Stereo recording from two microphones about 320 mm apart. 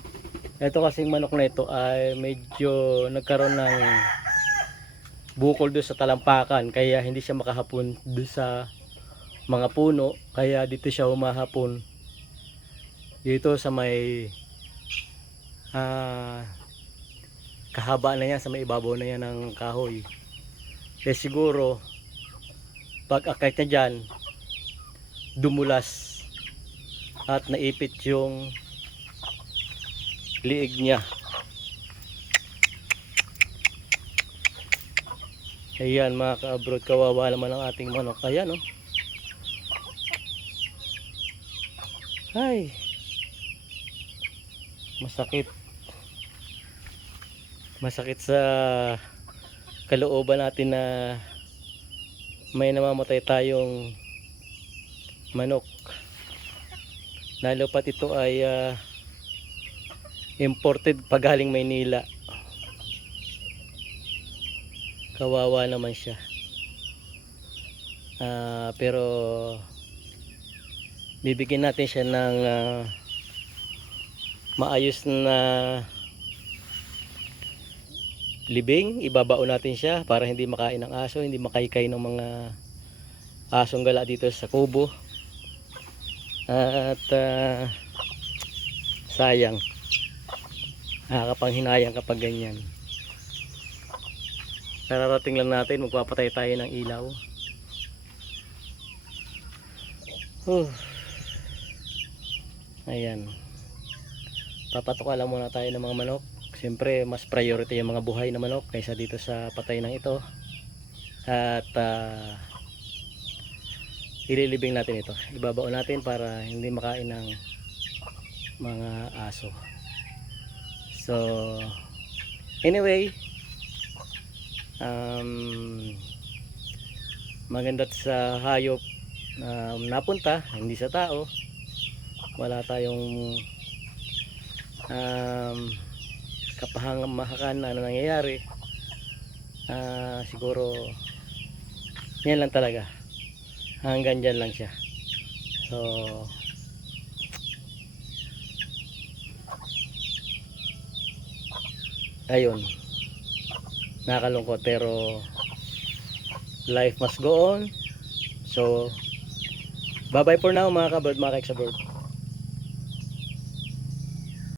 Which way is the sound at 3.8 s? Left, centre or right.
Left.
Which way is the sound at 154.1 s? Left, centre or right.
Centre.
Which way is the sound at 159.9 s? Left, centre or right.
Centre.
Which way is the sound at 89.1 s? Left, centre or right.
Centre.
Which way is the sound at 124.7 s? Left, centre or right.
Centre.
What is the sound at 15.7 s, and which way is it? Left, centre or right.
Speech, centre.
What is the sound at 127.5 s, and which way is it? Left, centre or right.
Speech, centre.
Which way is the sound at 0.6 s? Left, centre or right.
Centre.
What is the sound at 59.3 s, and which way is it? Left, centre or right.
Chicken, centre.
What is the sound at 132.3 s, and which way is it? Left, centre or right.
Speech, centre.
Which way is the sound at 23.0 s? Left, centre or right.
Centre.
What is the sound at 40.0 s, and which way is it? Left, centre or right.
Chicken, centre.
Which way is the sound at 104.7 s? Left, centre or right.
Centre.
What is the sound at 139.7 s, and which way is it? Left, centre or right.
Speech, centre.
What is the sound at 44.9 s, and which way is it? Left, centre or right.
Speech, centre.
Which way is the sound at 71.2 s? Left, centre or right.
Centre.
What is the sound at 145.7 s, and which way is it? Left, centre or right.
Chicken, centre.